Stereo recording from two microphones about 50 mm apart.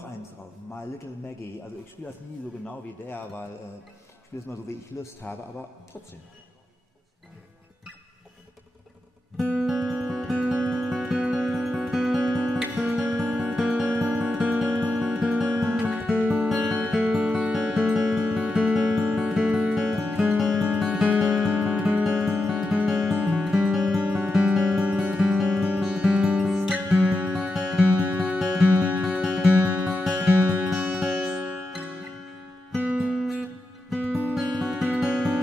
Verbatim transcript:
Eins drauf, My Little Maggie. Also ich spiele das nie so genau wie der, weil äh, ich spiele es mal so, wie ich Lust habe, aber trotzdem.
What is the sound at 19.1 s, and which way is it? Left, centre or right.
Music, centre.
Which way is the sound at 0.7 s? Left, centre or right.
Left.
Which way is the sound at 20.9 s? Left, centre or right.
Right.